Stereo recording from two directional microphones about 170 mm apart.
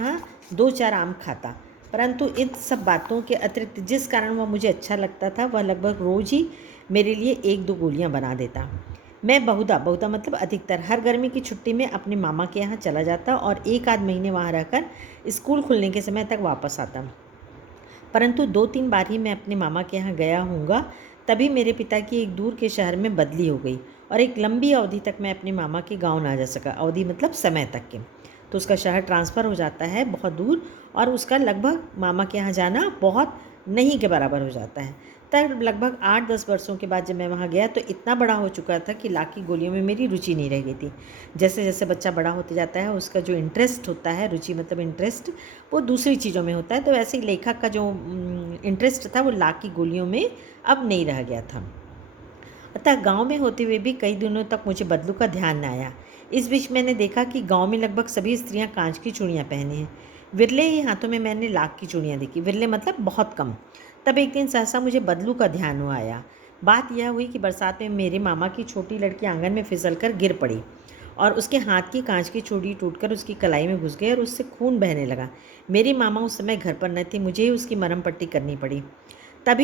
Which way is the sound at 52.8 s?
50° right (ahead or behind).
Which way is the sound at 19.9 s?
45° right (ahead or behind).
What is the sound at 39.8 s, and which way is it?
Speech, 45° right (ahead or behind).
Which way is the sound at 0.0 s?
45° right (ahead or behind).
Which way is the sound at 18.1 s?
45° right (ahead or behind).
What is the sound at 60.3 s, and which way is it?
A woman's voice, 45° right (ahead or behind).